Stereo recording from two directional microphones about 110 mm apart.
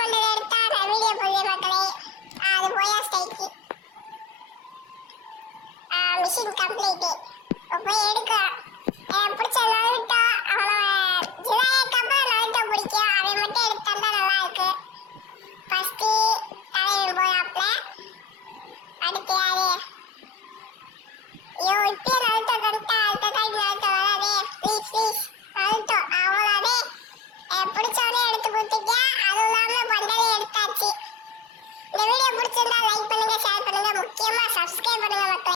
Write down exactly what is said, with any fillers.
machine complete போய் எடுக்க பிடிச்ச நல்ட்டா அவன் ஜிலாயக்கா நல்ட்டா பிடிக்கும் அவன் மட்டும் எடுத்தா நல்லா இருக்கு ஃபர்ஸ்ட் தலைவர் போயாப்ல அடுத்து யாரு ஐயோ இப்பே நல்ட்டா கண்டா அடுத்த டைம் நல்ட்டா வராதே ப்ளீஸ் ப்ளீஸ் நல்ட்டா அவ்வளோதே பிடிச்சவனே எடுத்து கொடுத்துட்டியா அதுவும் இல்லாமல் பண்டலே எடுத்தாச்சு இந்த வீடியோ பிடிச்சிருந்தா லைக் பண்ணுங்க ஷேர் பண்ணுங்க முக்கியமாக சப்ஸ்கிரைப் பண்ணுங்க மக்கள்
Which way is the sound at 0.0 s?
45° left (ahead or behind).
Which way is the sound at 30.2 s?
5° right (ahead or behind).